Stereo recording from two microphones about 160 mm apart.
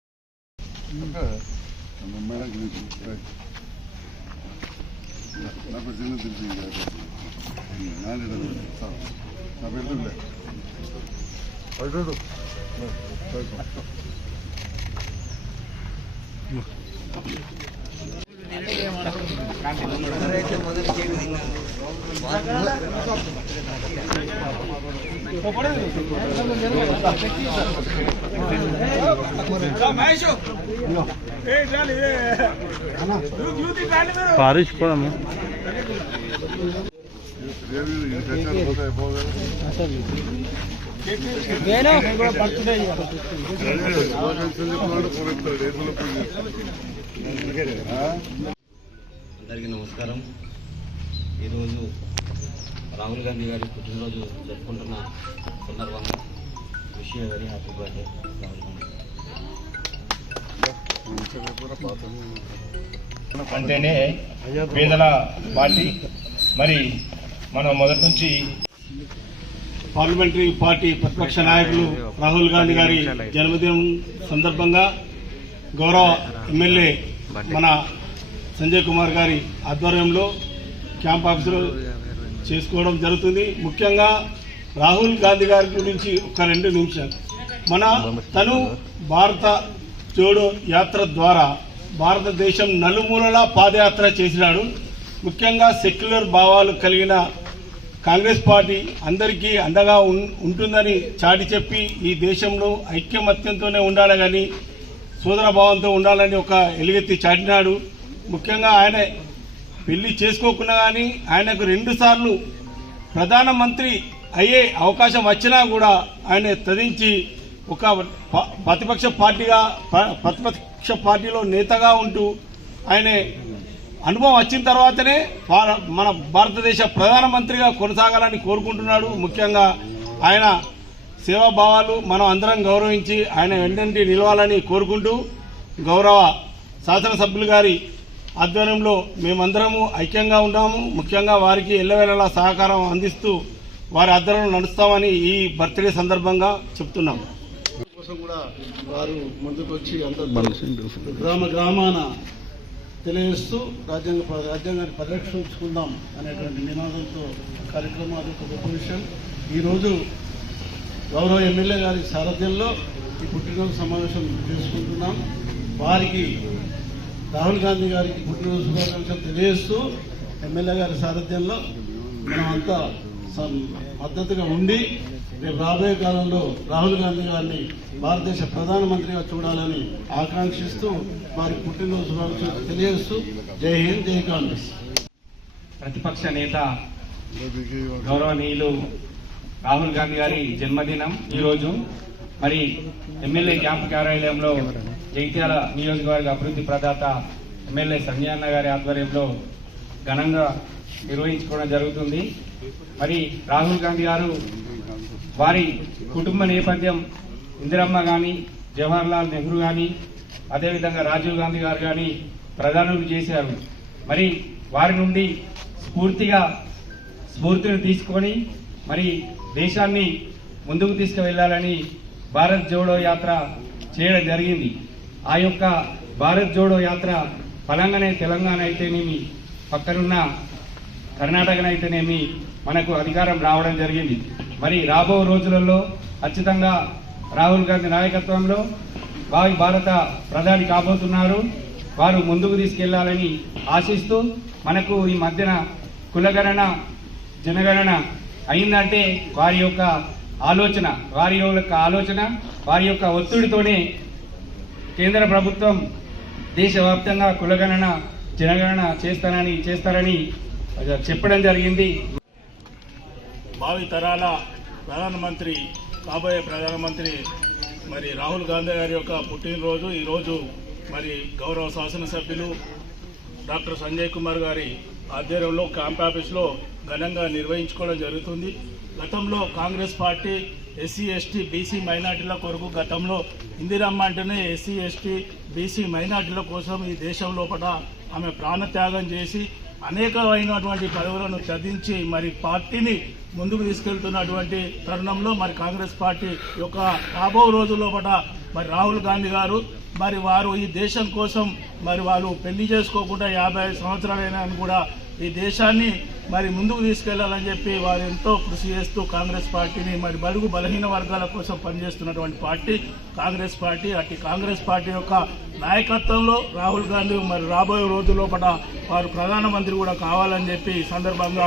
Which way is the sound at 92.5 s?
15° right (ahead or behind).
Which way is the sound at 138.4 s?
20° right (ahead or behind).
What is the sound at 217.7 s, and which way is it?
A man's voice, 20° right (ahead or behind).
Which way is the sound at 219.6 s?
20° right (ahead or behind).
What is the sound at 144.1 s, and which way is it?
A man's voice, 20° right (ahead or behind).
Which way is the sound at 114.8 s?
20° right (ahead or behind).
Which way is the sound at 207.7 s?
25° right (ahead or behind).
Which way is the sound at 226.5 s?
20° right (ahead or behind).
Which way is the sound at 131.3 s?
20° right (ahead or behind).